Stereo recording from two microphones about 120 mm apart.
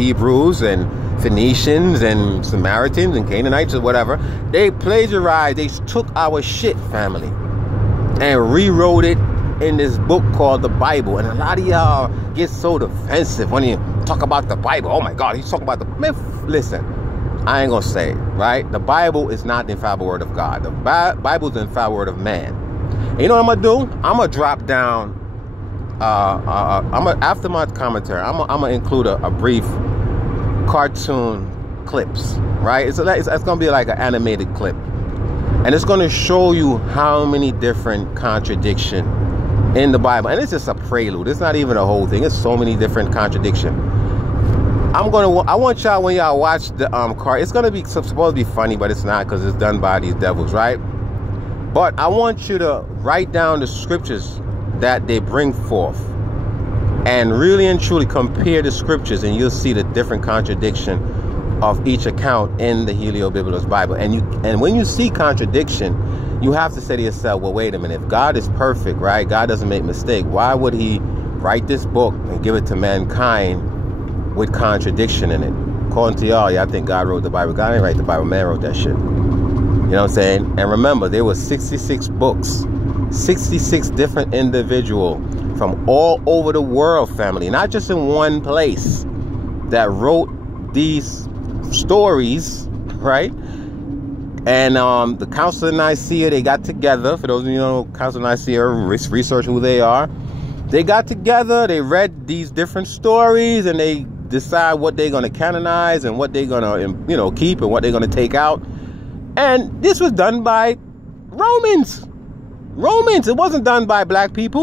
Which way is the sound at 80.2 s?
15° right (ahead or behind).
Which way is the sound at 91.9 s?
20° right (ahead or behind).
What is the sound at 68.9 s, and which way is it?
Speech, 20° right (ahead or behind).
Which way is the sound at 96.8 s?
15° right (ahead or behind).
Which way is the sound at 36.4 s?
80° right.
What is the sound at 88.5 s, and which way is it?
Speech, 15° right (ahead or behind).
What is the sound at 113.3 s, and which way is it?
Speech, 25° right (ahead or behind).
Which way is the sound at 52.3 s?
20° right (ahead or behind).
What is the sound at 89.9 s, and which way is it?
Speech, 30° right (ahead or behind).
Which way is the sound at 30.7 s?
15° right (ahead or behind).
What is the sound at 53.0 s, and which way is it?
Speech, 5° right (ahead or behind).